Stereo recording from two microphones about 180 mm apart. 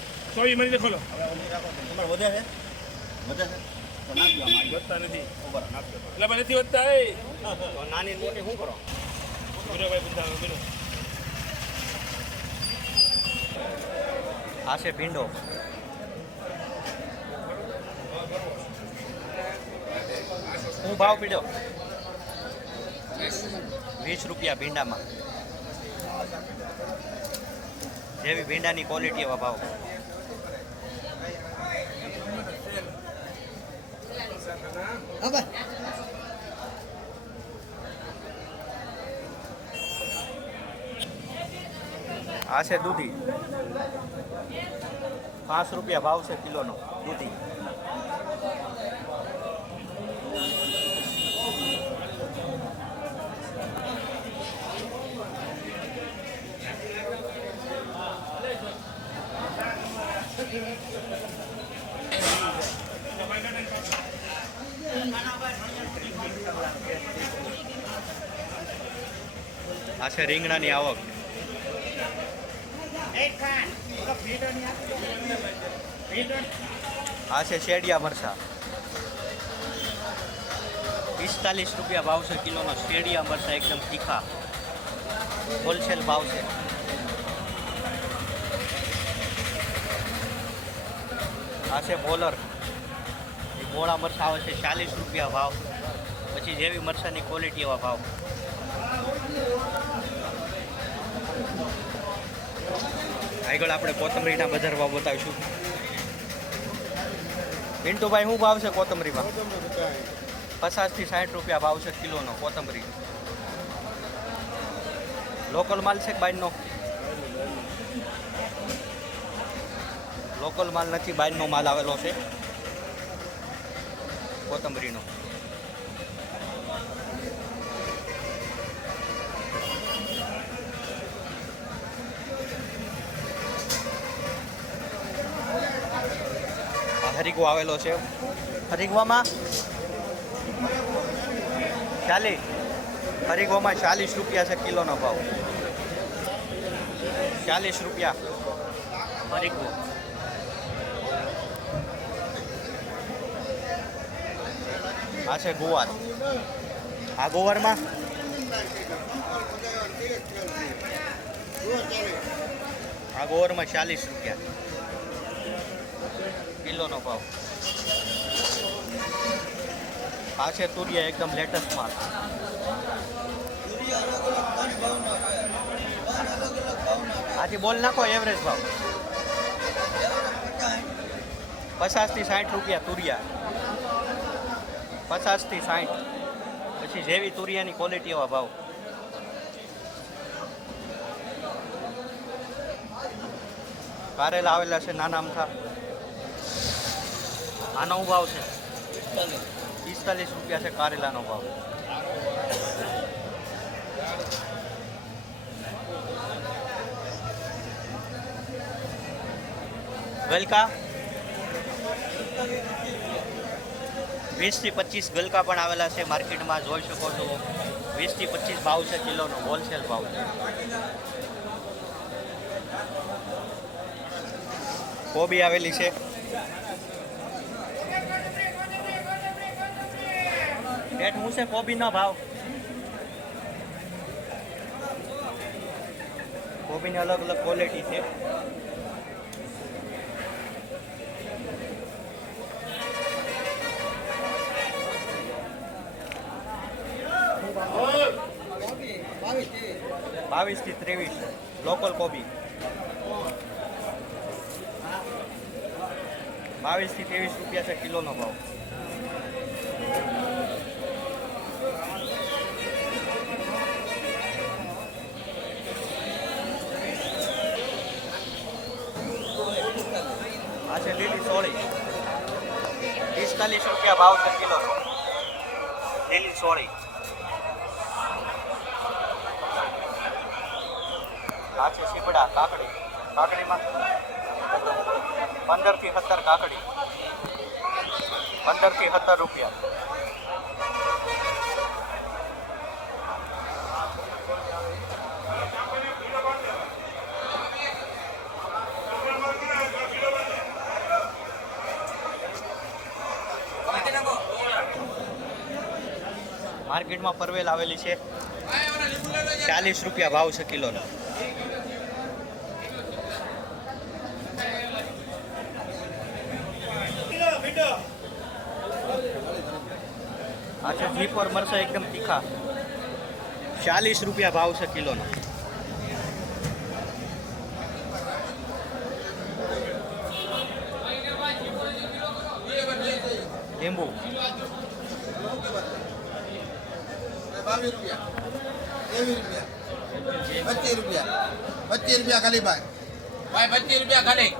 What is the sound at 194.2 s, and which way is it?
A man's voice, 5° right (ahead or behind).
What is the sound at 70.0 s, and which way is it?
Speech, 5° right (ahead or behind).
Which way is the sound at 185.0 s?
5° right (ahead or behind).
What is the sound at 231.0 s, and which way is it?
Speech, 5° right (ahead or behind).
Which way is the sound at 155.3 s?
5° right (ahead or behind).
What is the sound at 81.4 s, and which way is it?
Speech, 5° right (ahead or behind).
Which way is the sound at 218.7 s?
5° right (ahead or behind).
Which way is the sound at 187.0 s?
5° right (ahead or behind).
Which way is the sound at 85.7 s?
5° right (ahead or behind).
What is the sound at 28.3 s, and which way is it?
Speech, 5° right (ahead or behind).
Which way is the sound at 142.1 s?
5° left (ahead or behind).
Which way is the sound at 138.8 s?
5° left (ahead or behind).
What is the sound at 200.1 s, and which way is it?
A man's voice, 5° right (ahead or behind).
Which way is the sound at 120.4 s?
Centre (ahead or behind).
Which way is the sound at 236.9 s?
15° right (ahead or behind).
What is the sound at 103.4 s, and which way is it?
Speech, centre (ahead or behind).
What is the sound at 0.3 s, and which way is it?
Speech, 50° left (ahead or behind).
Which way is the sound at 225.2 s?
5° right (ahead or behind).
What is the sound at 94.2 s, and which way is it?
Speech, 5° right (ahead or behind).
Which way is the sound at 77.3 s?
Centre (ahead or behind).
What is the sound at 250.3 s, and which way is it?
A man's voice, 10° right (ahead or behind).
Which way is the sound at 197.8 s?
5° right (ahead or behind).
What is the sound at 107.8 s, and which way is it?
Speech, centre (ahead or behind).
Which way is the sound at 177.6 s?
10° right (ahead or behind).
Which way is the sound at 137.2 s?
Centre (ahead or behind).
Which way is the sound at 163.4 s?
Centre (ahead or behind).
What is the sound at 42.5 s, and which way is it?
Speech, centre (ahead or behind).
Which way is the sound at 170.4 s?
5° right (ahead or behind).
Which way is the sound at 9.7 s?
45° right (ahead or behind).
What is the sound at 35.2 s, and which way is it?
Speech, 50° right (ahead or behind).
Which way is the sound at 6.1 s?
25° left (ahead or behind).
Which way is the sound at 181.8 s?
5° right (ahead or behind).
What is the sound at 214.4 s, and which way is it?
Speech, centre (ahead or behind).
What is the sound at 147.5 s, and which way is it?
A man's voice, centre (ahead or behind).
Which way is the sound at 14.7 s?
10° right (ahead or behind).